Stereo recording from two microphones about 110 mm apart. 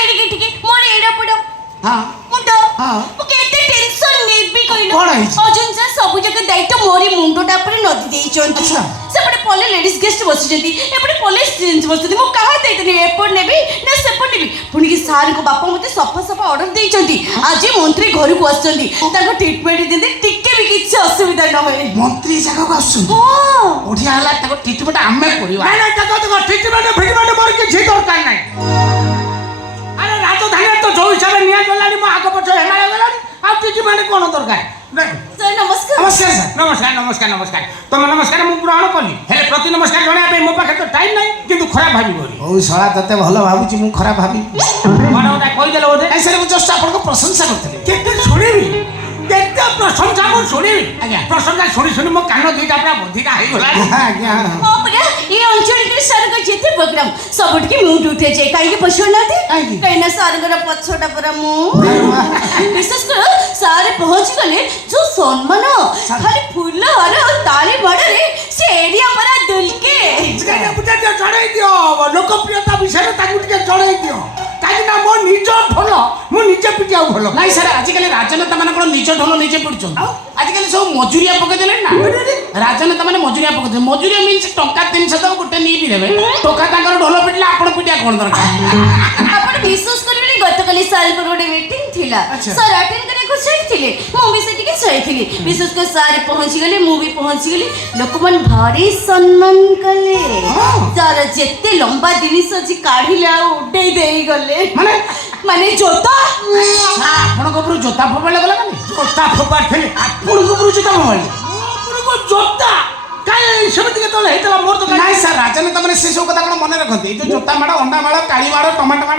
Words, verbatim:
ଏଠିକି ମୋର ଏଇଟା ପଡ ହଁ ମୁଣ୍ଡ ହଁ ମୁଁ କେତେ ଟେନସନ ନେବି କହିଲ କଣ ହେଇଛି ଅର୍ଜୁନ ସାର୍ ସବୁ ଜାଗା ଦାୟିତ୍ୱ ମୋରି ମୁଣ୍ଡଟା ଉପରେ ନଦି ଦେଇଛନ୍ତି ଆଚ୍ଛା ସେପଟେ ପଲେ ଲେଡିଜ ଗେଷ୍ଟ ବସିଛନ୍ତି ଏପଟେ ପୋଲିସ ଜେଣ୍ଟସ ବସିଛନ୍ତି ମୁଁ କାହା ଦାୟିତ୍ୱ ନେବି ଏପଟ ନେବି ନା ସେପଟ ନେବି ପୁଣି କି ସାର୍ଙ୍କ ବାପା ମୋତେ ସଫା ସଫା ଅର୍ଡର ଦେଇଛନ୍ତି ଆଜି ମନ୍ତ୍ରୀ ଘରକୁ ଆସୁଛନ୍ତି ତାଙ୍କ ଟ୍ରିଟମେଣ୍ଟ ଦିଦି ଟିକେ ବି କିଛି ଅସୁବିଧା ନ ହୁଏ ମନ୍ତ୍ରୀ ଜାଗାକୁ ଆସୁଛନ୍ତି ହଁ ବଢିଆ ହେଲା ତାଙ୍କ ଟ୍ରିଟମେଣ୍ଟ ଆମେ କରିବା ନା ନା ତାଙ୍କ ତାଙ୍କ ଟ୍ରିଟମେଣ୍ଟ ଫିଟମେଣ୍ଟ ମୋର କିଛି ଦରକାର ନାହିଁ ଆରେ ରାଜଧାନୀରେ ତ ଯୋଉ ହିସାବରେ ନିଆଁ ଗଲାଣି ମୁଁ ଆଗ ପଛ ହେମାଳ ଗଲାଣି ଆଉ ଟ୍ରିଟମେଣ୍ଟ କ'ଣ ଦରକାର ସାର୍ ନମସ୍କାର ନମସ୍କାର ସାର୍ ନମସ୍କାର ନମସ୍କାର ନମସ୍କାର ତମ ନମସ୍କାର ମୁଁ ଗ୍ରହଣ କଲି ହେଲେ ପ୍ରତି ନମସ୍କାର ଜଣାଇବା ପାଇଁ ମୋ ପାଖରେ ତ ଟାଇମ୍ ନାହିଁ କିନ୍ତୁ ଖରାପ ଭାବିବନି ହଉ ଶଳା ତତେ ଭଲ ଭାବୁଛି ମୁଁ ଖରାପ ଭାବି କ'ଣ ଗୋଟେ କହିଦେଲ ବୋଧେ ନାଇଁ ସାର୍ ମୁଁ ଜଷ୍ଟ ଆପଣଙ୍କ ପ୍ରଶଂସା କରିଥିଲି କେତେ ଶୁଣିବି କେତେ ପ୍ରଶଂସା ମୁଁ ଶୁଣିବି ଆଜ୍ଞା ପ୍ରଶଂସା ଶୁଣି ଶୁଣି ମୋ କାନ ଦୁଇଟା ପୁରା ବଧିରା ହେଇଗଲା ଆଜ୍ଞା ହଁ ପରା ଏ ଅଞ୍ଚଳରେ ସାର୍ଙ୍କ ଯେତେ ପ୍ରୋଗ୍ରାମ ସବୁଠିକି ମ୍ୟୁଟ୍ ଉଠେଯାଏ କାହିଁକି ପଶୁନାହାନ୍ତି କାହିଁକିନା ସାର୍ଙ୍କର ପଛଟା ପରା ମୁଁ ବିଶେଷ କର ସାର୍ ପହଞ୍ଚିଗଲେ ଯୋଉ ସମ୍ମାନ ଖାଲି ଫୁଲ ହାର ଆଉ ତାଳି ବଡ଼ରେ ସେ ଏରିଆ ପରା ଦୁଲକେ ଜଣେଇ ଦିଅ ଲୋକପ୍ରିୟତା ବିଷୟରେ ତାକୁ ଟିକେ ଜଣେଇ ଦିଅ କାହିଁକିନା ମୋ ନିଜ ଢୋଲ ମୁଁ ନିଜେ ପିଟିବାକୁ ଭଲ ନାଇଁ ସାର୍ ଆଜିକାଲି ରାଜନେତା ମାନେ କ'ଣ ନିଜ ଢୋଲ ନିଜେ ପିଟୁଛନ୍ତି ଆଜିକାଲି ସବୁ ମଜୁରିଆ ପକେଇ ଦେଲେଣି ନା ରାଜନେତା ମାନେ ମଜୁରିଆ ପକେଇ ଦେଲେ ମଜୁରିଆ ମିନ୍ସ ଟଙ୍କା ତିନିଶହ ଦେବ ଗୋଟେ ନେଇକି ଦେବେ ଟଙ୍କା ତାଙ୍କର ଢୋଲ ପିଟିଲେ ଆପଣ ପିଟିବା କ'ଣ ଦରକାର ଆପଣ ବିଶ୍ୱାସ କରିବେନି ଗତକାଲି ସାର୍ଙ୍କର ଗୋଟେ ମିଟିଂ ଥିଲା ସାର୍ ଆଟେଣ୍ଡ କରିବାକୁ ଚାହିଁଥିଲେ ମୁଁ ବି ସେଠିକି ଚାହିଁଥିଲି ବିଶେଷ କରି ସାର୍ ପହଞ୍ଚିଗଲେ ମୁଁ ବି ପହଞ୍ଚିଗଲି ଲୋକମାନେ ଭାରି ସମ୍ମାନ କଲେ ସାର୍ ଯେତେ ଲମ୍ବା ଜିନିଷ ଆଜି କାଢ଼ିଲେ ଆଉ ଉଡ଼େଇ ଦେଇଗଲେ ମାନେ ମାନେ ଜୋତା ଆପଣଙ୍କ ଉପରୁ ଜୋତା ଫୋପାଡ଼ିଲେ ଗଲା ମାନେ ଜୋତା ଫୋପାଡ଼ିଥିଲେ ଆପଣଙ୍କ ଉପରୁ ଜୋତା ଫୋପାଡ଼ିଲେ ଆପଣଙ୍କ ଜୋତା କାଇଁ ସେମିତି କେତେବେଳେ ହେଇଥିଲା ମୋର ତ ନାଇଁ ସାର୍ ରାଜନେତା ମାନେ ସେ ସବୁ କଥା କ'ଣ ମନେ ରଖନ୍ତି ଏ ଯୋଉ ଜୋତା ମାଡ଼ ଅଣ୍ଡା ମାଡ଼ କାଳି ମାଡ଼ ଟମାଟୋ ମାଡ଼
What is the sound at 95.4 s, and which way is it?
A woman's voice, 15° right (ahead or behind).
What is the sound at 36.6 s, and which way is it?
A woman's voice, 30° right (ahead or behind).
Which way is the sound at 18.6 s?
30° right (ahead or behind).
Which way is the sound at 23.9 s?
20° right (ahead or behind).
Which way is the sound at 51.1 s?
30° right (ahead or behind).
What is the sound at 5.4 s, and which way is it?
A woman's voice, 30° right (ahead or behind).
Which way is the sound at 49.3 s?
30° right (ahead or behind).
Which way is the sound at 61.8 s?
30° right (ahead or behind).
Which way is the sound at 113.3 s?
25° right (ahead or behind).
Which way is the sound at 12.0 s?
20° right (ahead or behind).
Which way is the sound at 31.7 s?
25° right (ahead or behind).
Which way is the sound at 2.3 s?
30° right (ahead or behind).